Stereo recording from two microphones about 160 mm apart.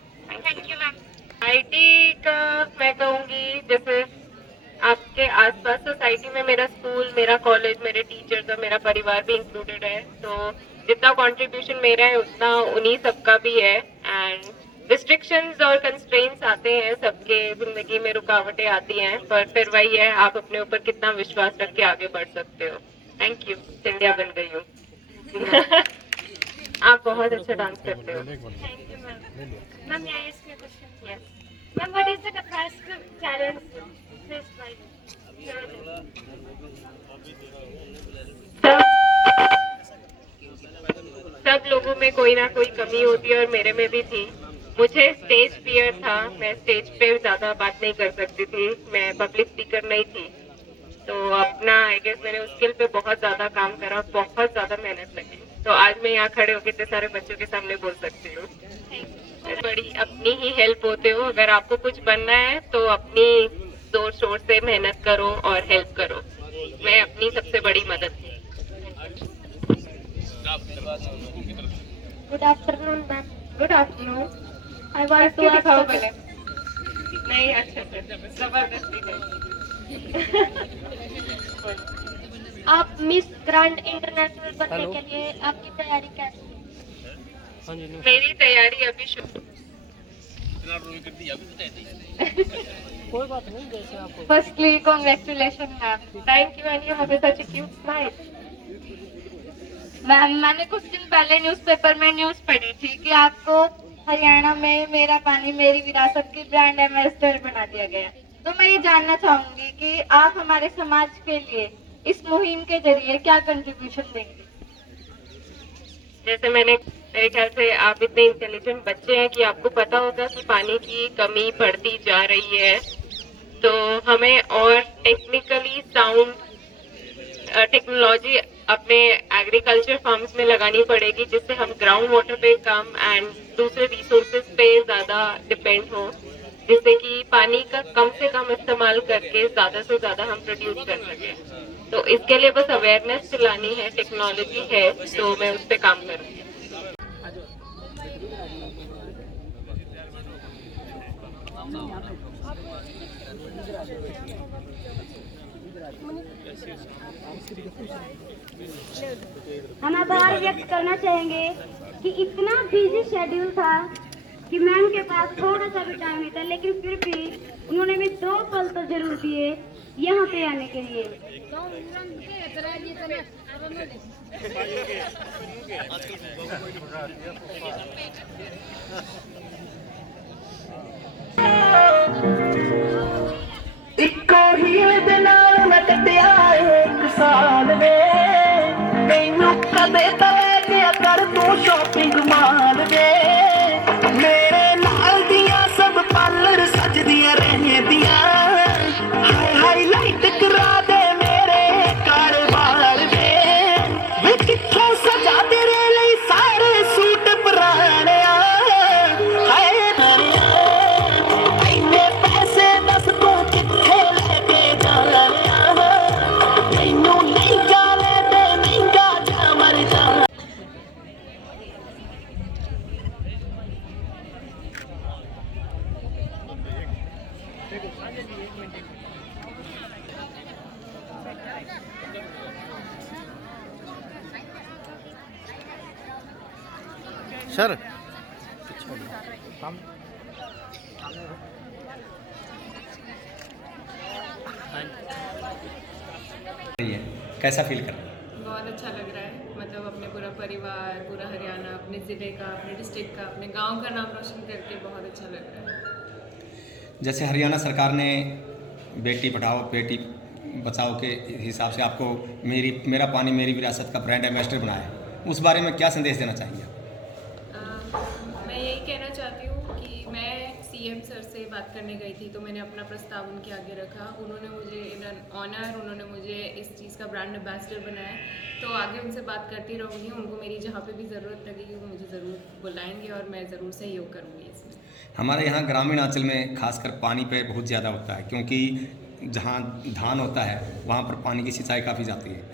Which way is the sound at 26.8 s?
5° right (ahead or behind).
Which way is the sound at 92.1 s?
30° right (ahead or behind).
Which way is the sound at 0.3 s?
Centre (ahead or behind).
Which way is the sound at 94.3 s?
20° right (ahead or behind).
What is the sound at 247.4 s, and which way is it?
A man's voice, 80° left.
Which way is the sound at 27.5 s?
5° right (ahead or behind).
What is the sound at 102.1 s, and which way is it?
A woman's voice, centre (ahead or behind).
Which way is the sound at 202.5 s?
15° left (ahead or behind).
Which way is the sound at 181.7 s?
65° right (ahead or behind).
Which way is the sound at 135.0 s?
10° right (ahead or behind).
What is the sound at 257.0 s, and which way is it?
A man's voice, 75° left (ahead or behind).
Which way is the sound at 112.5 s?
30° right (ahead or behind).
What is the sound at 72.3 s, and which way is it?
Speech, 30° right (ahead or behind).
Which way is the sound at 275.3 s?
5° left (ahead or behind).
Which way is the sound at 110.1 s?
25° right (ahead or behind).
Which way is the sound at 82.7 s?
25° right (ahead or behind).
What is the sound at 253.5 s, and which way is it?
A man's voice, 10° left (ahead or behind).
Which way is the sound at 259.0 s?
70° left (ahead or behind).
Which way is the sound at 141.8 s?
5° right (ahead or behind).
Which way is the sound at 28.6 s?
5° right (ahead or behind).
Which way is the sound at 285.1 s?
90° left.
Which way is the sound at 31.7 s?
Centre (ahead or behind).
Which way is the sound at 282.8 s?
5° left (ahead or behind).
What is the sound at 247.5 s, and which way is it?
A man's voice, 75° left (ahead or behind).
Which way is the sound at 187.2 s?
30° right (ahead or behind).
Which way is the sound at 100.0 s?
20° right (ahead or behind).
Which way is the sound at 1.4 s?
5° right (ahead or behind).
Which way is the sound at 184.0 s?
60° right (ahead or behind).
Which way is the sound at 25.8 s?
85° left.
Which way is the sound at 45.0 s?
5° left (ahead or behind).